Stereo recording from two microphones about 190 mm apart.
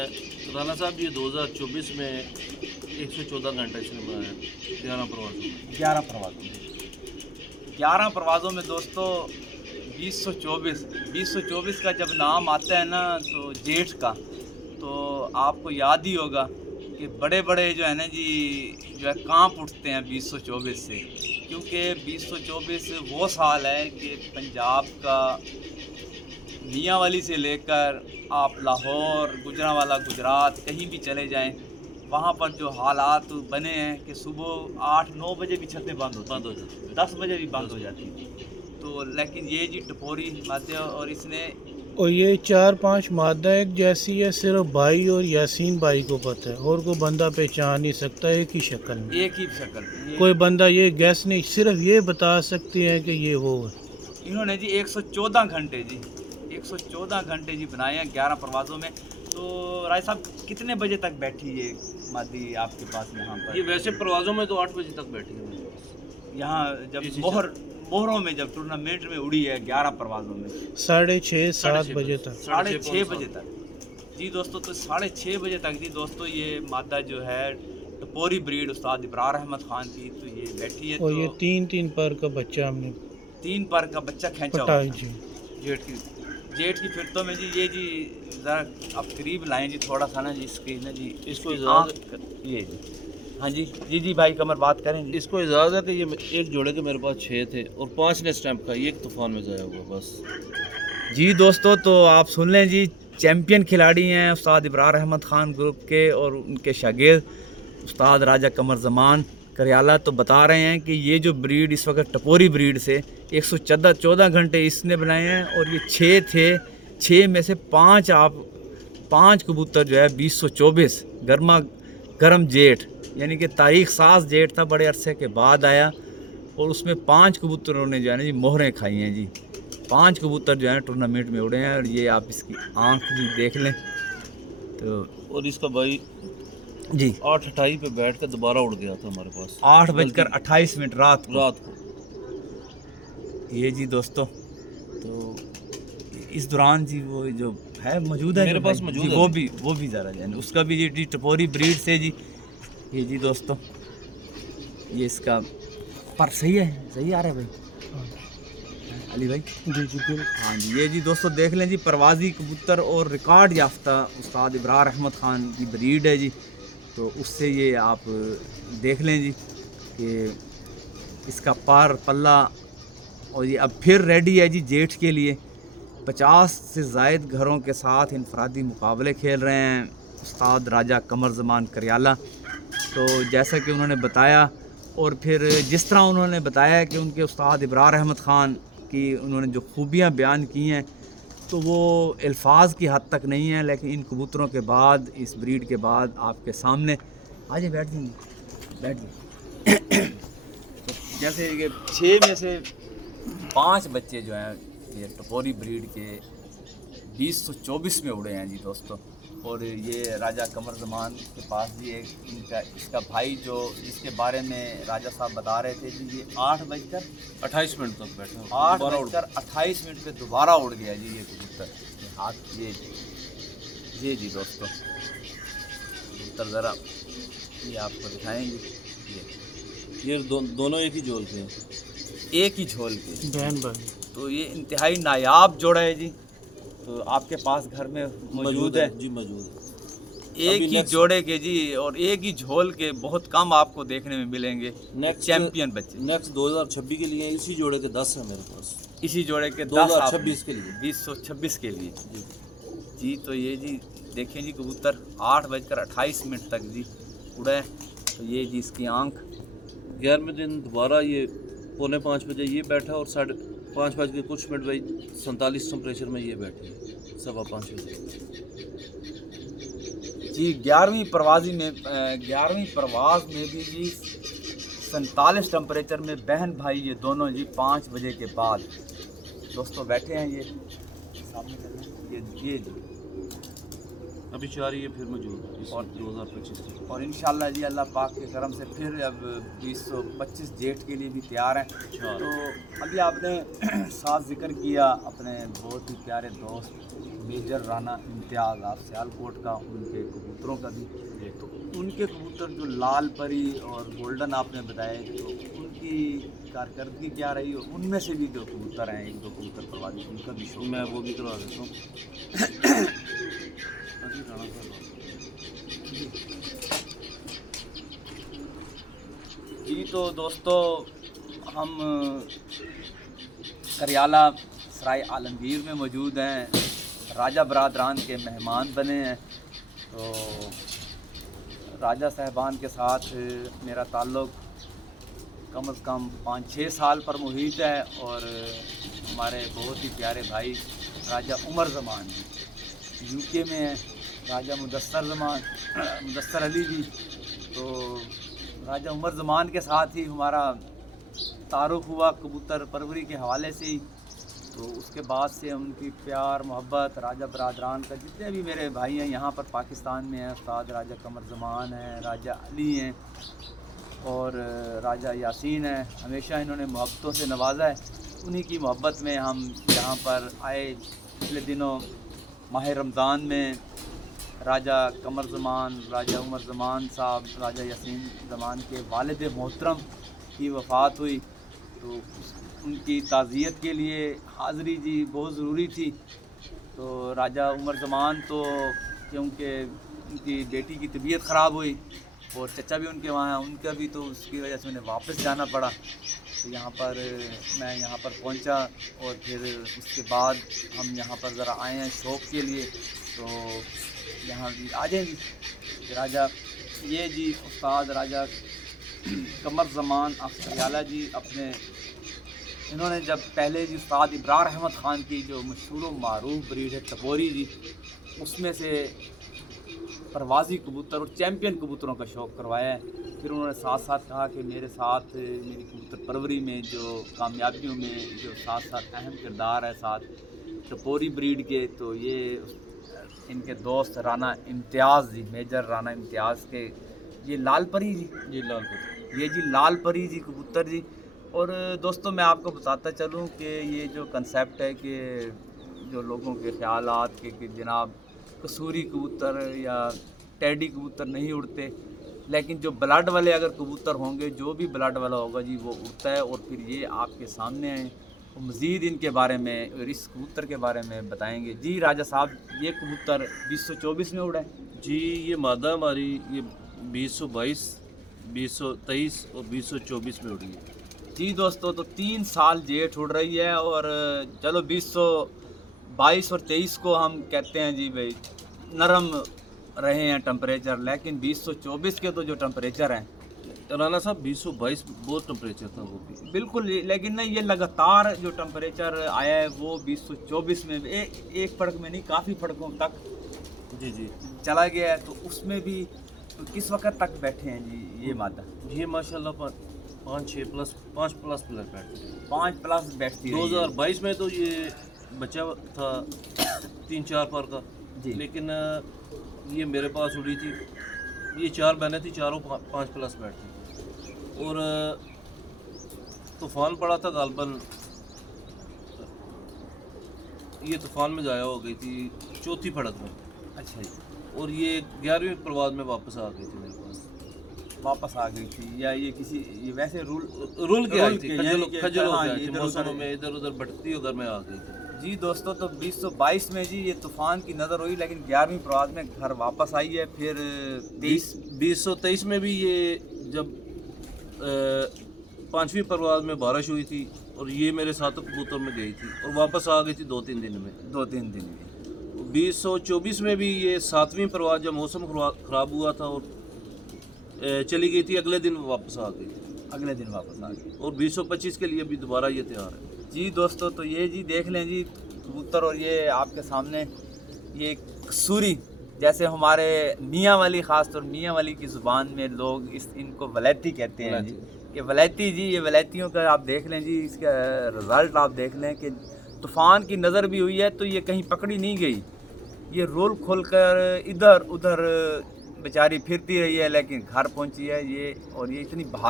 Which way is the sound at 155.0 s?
65° right (ahead or behind).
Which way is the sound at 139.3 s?
65° right (ahead or behind).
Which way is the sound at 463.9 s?
10° right (ahead or behind).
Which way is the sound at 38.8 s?
20° right (ahead or behind).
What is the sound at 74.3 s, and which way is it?
A man's voice, 20° right (ahead or behind).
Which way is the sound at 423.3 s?
25° right (ahead or behind).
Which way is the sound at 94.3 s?
20° right (ahead or behind).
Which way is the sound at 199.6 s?
90° right.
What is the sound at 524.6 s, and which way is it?
A man's voice, 5° left (ahead or behind).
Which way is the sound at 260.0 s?
60° left (ahead or behind).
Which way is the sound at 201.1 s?
65° right (ahead or behind).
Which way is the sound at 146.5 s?
65° right (ahead or behind).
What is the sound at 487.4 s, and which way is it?
Speech, 25° right (ahead or behind).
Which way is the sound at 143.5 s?
70° right (ahead or behind).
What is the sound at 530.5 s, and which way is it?
A man's voice, 5° left (ahead or behind).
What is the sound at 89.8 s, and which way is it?
Speech, 10° right (ahead or behind).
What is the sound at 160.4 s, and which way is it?
Speech, 75° right (ahead or behind).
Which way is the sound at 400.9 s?
5° right (ahead or behind).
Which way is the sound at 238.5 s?
30° left (ahead or behind).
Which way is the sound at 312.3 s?
15° right (ahead or behind).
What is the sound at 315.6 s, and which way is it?
Bird, 45° right (ahead or behind).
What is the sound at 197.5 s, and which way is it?
Speech, 75° right (ahead or behind).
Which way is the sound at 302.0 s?
15° right (ahead or behind).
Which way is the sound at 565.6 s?
15° right (ahead or behind).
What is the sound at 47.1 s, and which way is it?
A man's voice, 25° right (ahead or behind).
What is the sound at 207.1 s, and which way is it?
Speech, 15° right (ahead or behind).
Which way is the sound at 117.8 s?
85° right.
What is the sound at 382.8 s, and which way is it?
Speech, centre (ahead or behind).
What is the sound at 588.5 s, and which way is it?
Speech, 45° right (ahead or behind).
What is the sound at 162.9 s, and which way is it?
A man's voice, 85° right.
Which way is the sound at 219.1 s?
15° right (ahead or behind).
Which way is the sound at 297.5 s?
15° right (ahead or behind).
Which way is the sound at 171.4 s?
70° right (ahead or behind).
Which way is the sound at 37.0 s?
15° right (ahead or behind).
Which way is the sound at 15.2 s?
15° right (ahead or behind).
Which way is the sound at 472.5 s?
20° right (ahead or behind).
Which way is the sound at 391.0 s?
20° right (ahead or behind).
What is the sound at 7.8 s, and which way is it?
Speech, 20° right (ahead or behind).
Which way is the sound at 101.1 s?
75° right (ahead or behind).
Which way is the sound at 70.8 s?
25° right (ahead or behind).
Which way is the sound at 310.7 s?
Centre (ahead or behind).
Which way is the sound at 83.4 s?
20° right (ahead or behind).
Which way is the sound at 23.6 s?
20° right (ahead or behind).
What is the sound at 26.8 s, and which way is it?
Speech, 25° right (ahead or behind).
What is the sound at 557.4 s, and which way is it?
A man's voice, 5° left (ahead or behind).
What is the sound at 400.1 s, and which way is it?
Speech, 10° right (ahead or behind).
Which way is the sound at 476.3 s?
25° right (ahead or behind).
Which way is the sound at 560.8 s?
5° left (ahead or behind).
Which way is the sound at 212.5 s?
10° right (ahead or behind).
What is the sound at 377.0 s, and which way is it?
Speech, 10° right (ahead or behind).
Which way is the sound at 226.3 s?
5° left (ahead or behind).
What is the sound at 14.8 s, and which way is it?
Bird, 20° right (ahead or behind).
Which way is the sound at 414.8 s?
25° right (ahead or behind).